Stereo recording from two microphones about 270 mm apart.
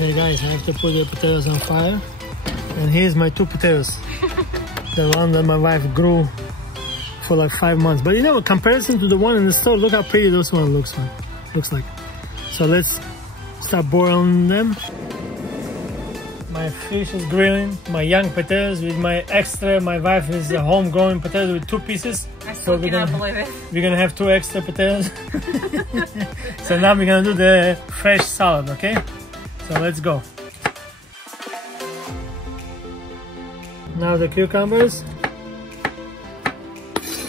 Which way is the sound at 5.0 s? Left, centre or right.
Centre.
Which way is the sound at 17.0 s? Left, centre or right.
Centre.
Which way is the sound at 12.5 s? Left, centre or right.
Centre.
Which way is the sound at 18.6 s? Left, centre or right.
Centre.